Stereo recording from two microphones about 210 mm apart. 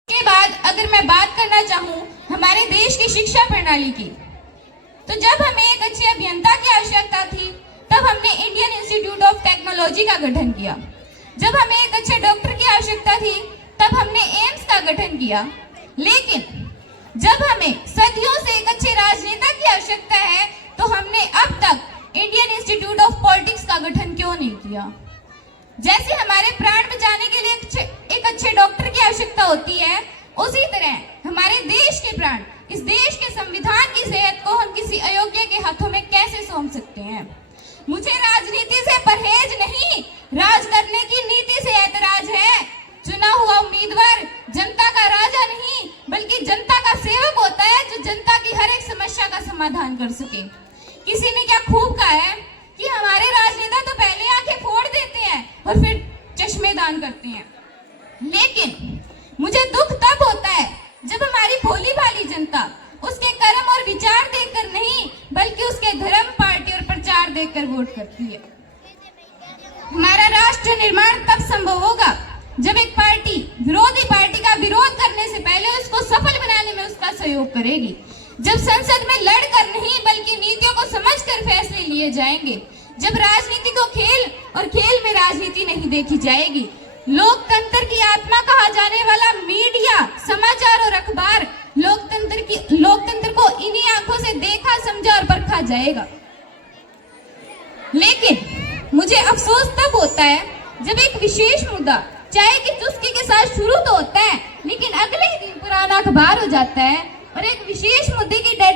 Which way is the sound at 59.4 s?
15° right (ahead or behind).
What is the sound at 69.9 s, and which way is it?
A woman's voice, 15° right (ahead or behind).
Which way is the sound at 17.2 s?
15° right (ahead or behind).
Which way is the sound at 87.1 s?
15° right (ahead or behind).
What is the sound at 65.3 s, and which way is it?
Music, 15° right (ahead or behind).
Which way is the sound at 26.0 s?
15° right (ahead or behind).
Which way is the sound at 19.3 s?
15° right (ahead or behind).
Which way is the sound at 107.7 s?
55° right (ahead or behind).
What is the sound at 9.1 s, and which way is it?
A woman's voice, 15° right (ahead or behind).